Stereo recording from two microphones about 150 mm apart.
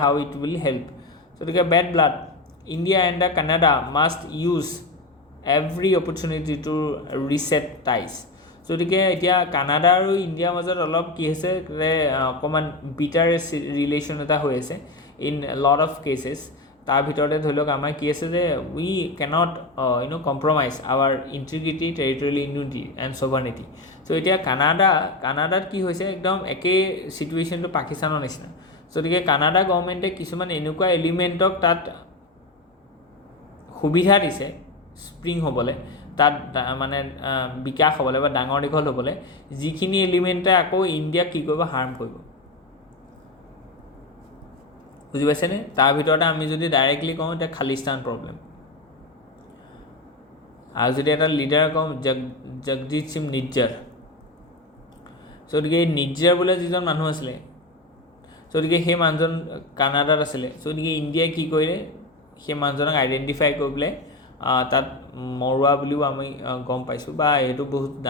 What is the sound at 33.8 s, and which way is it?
A man's voice, 25° left (ahead or behind).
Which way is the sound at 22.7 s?
25° left (ahead or behind).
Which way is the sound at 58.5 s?
25° left (ahead or behind).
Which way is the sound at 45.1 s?
25° left (ahead or behind).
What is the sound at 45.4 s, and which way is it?
A man's voice, 25° left (ahead or behind).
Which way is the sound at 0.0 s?
25° left (ahead or behind).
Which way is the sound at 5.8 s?
25° left (ahead or behind).